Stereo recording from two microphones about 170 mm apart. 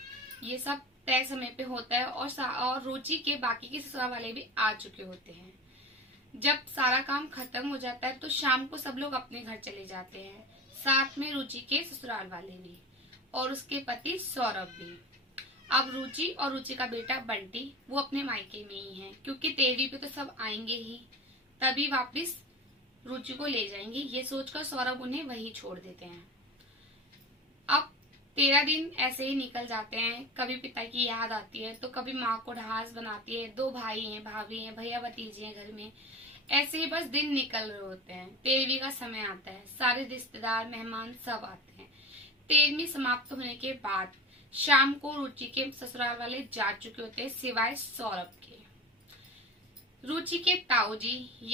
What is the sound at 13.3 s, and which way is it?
Speech, 10° right (ahead or behind).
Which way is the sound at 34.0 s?
10° right (ahead or behind).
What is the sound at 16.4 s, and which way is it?
Speech, 10° right (ahead or behind).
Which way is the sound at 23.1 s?
10° right (ahead or behind).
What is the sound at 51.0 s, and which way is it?
A woman's voice, 35° right (ahead or behind).